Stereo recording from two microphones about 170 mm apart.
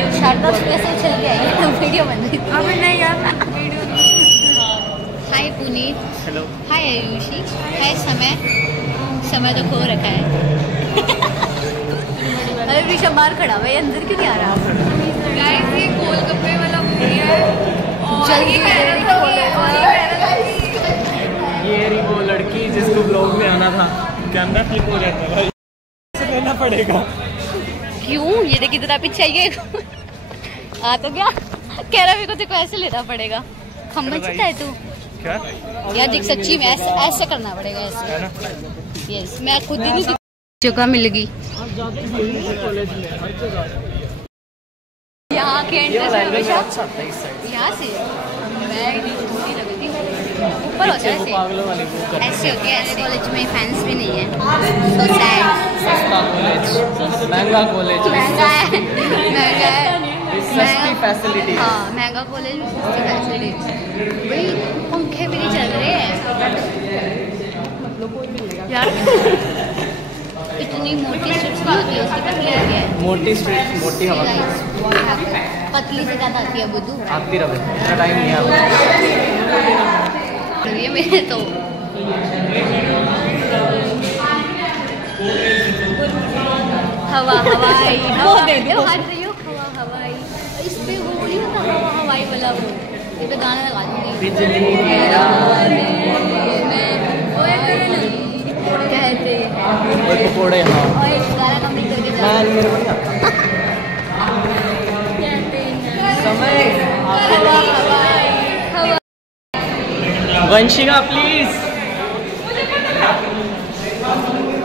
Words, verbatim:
Sharda special चल के आई video बन रही थी। अभी नहीं यार वीडियो। हाय पुनीत। हेलो। हाय आयुषी। हाय समय। समय तो खो रखा है। अरे ऋषभ बाहर खड़ा हुआ है, अंदर क्यों नहीं आ रहा? गाइस ये गोलगप्पे वाला भैया है और ये कह रहा था ये रही वो लड़की जिसको ब्लॉग में आना था, कैमरा फ्लिप हो जाता है भाई, इसे लेना पड़ेगा। क्यों? ये देखिए इधर पीछे आइए। आ तो क्या कह रहा, मेरे को देखो ऐसे लेना पड़ेगा। खम्बन चलता है तू क्या यार? देख सच्ची में ऐसे ऐसे करना पड़ेगा ऐसे। यस मैं खुद ही नहीं जगह मिल गई यहाँ के एंट्रेंस यहाँ से। मैं छोटी लग रही ऊपर हो जाए ऐसे ऐसे होती है। ऐसे कॉलेज में फैंस भी नहीं है। So sad. सस्ता कॉलेज, महंगा कॉलेज, महंगा है, महंगा है, सस्ती फैसिलिटी। हाँ महंगा कॉलेज में सस्ती फैसिलिटी। भाई पंखे भी नहीं चल रहे हैं यार। इतनी मोटी स्ट्रिप्स नहीं होती है उसकी, पतली होती है। मोटी स्ट्रिप्स मोटी हवा पतली से ज़्यादा आती है बुद्धू। आती रहे टाइम नहीं है ये मेरे तो। हवा हवाई हवा दे दो हाथ रही हो। हवा हवाई इस पे वो नहीं होता हवा हवाई वाला, वो ये पे गाना लगा दूंगी। बिजली कहते पकोड़े। हाँ और एक गाना कंप्लीट करके जाओ। समय हवा हवाई हवा। वंशिका प्लीज।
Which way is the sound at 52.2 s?
Centre (ahead or behind).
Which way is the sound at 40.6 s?
15° left (ahead or behind).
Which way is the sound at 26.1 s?
40° right (ahead or behind).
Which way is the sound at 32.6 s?
25° left (ahead or behind).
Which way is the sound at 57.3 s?
25° left (ahead or behind).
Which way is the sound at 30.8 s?
10° left (ahead or behind).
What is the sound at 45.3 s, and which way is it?
Music, centre (ahead or behind).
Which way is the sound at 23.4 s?
70° left (ahead or behind).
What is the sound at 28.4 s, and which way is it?
Speech, 10° left (ahead or behind).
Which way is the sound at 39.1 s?
45° left (ahead or behind).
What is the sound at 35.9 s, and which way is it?
A woman's voice, 30° left (ahead or behind).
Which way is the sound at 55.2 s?
Centre (ahead or behind).